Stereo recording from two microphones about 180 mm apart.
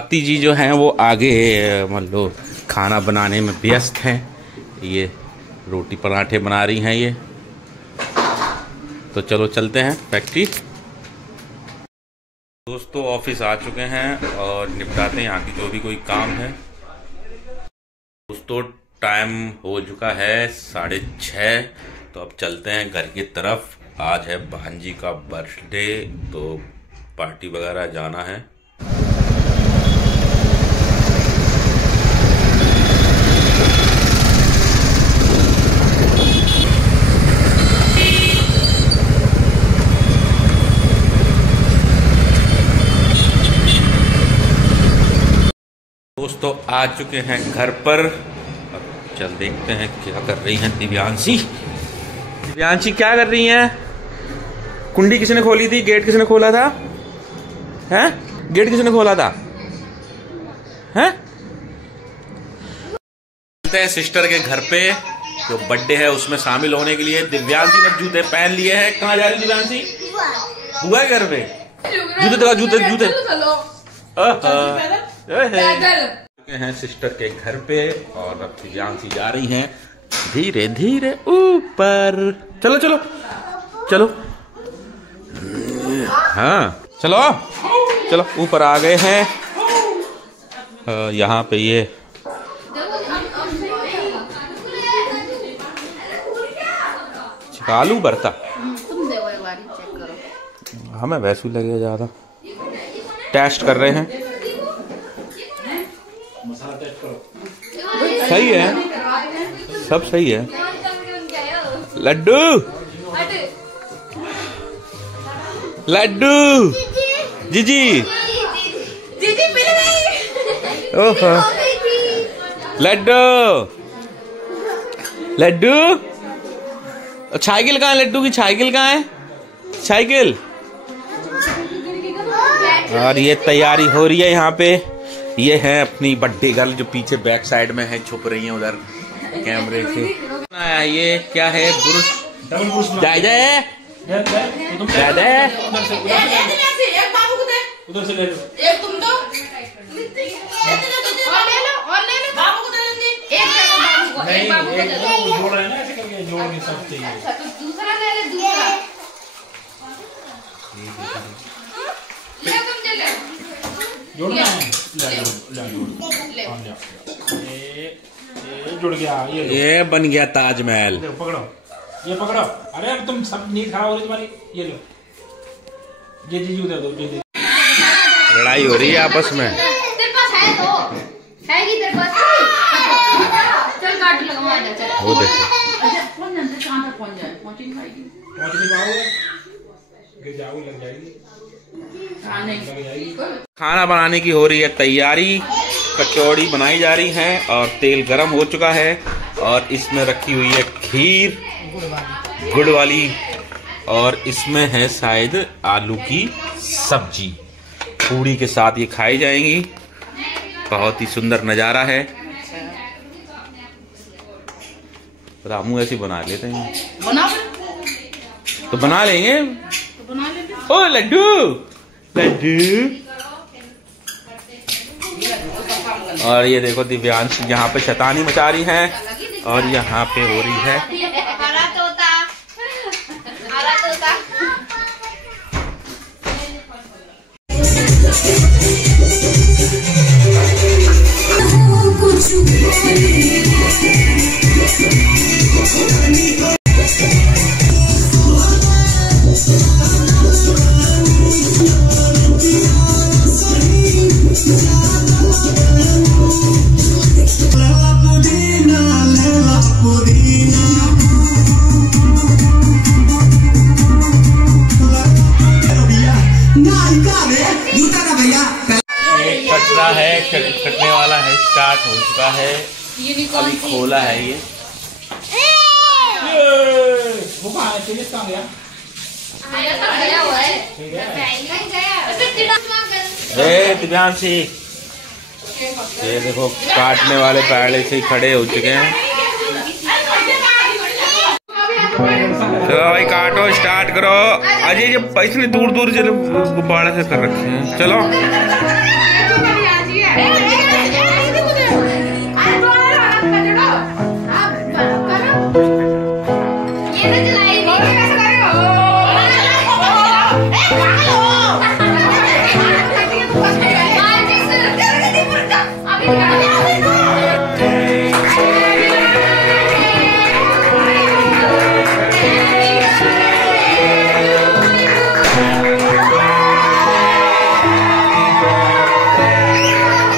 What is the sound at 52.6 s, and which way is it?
Speech, centre (ahead or behind).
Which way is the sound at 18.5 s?
Centre (ahead or behind).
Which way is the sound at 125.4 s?
5° left (ahead or behind).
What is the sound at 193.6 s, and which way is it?
Speech, 5° left (ahead or behind).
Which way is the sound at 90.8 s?
Centre (ahead or behind).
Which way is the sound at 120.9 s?
15° left (ahead or behind).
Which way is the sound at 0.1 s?
Centre (ahead or behind).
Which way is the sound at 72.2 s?
5° left (ahead or behind).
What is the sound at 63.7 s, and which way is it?
A man's voice, centre (ahead or behind).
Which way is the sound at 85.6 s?
Centre (ahead or behind).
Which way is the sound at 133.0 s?
5° right (ahead or behind).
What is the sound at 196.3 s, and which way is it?
Speech, 10° left (ahead or behind).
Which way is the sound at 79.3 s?
45° left (ahead or behind).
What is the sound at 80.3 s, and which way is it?
Speech, 5° left (ahead or behind).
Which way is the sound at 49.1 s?
5° right (ahead or behind).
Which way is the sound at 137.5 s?
10° left (ahead or behind).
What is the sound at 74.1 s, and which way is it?
Speech, 10° right (ahead or behind).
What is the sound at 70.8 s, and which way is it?
Speech, 15° left (ahead or behind).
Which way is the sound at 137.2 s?
30° left (ahead or behind).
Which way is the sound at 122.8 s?
5° left (ahead or behind).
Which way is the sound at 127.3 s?
5° left (ahead or behind).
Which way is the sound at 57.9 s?
10° right (ahead or behind).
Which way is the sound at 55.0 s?
10° right (ahead or behind).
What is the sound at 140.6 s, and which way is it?
A man's voice, 5° left (ahead or behind).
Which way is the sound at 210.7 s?
Centre (ahead or behind).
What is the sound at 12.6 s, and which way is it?
Speech, 5° right (ahead or behind).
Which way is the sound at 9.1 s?
Centre (ahead or behind).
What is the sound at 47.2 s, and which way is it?
A man's voice, 5° right (ahead or behind).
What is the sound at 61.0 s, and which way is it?
Speech, 5° right (ahead or behind).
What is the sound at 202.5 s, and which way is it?
Speech, 10° left (ahead or behind).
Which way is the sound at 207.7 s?
10° left (ahead or behind).